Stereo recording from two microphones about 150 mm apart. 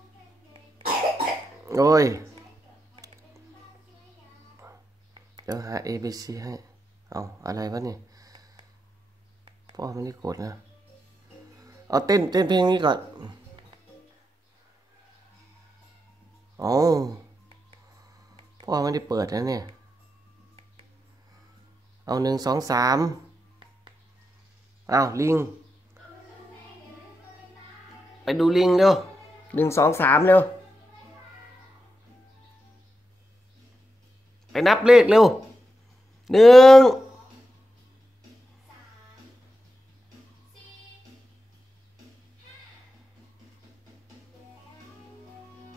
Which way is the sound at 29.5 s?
15° left (ahead or behind).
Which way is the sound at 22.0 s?
25° right (ahead or behind).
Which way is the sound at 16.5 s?
25° right (ahead or behind).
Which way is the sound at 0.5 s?
35° right (ahead or behind).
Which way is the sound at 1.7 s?
20° right (ahead or behind).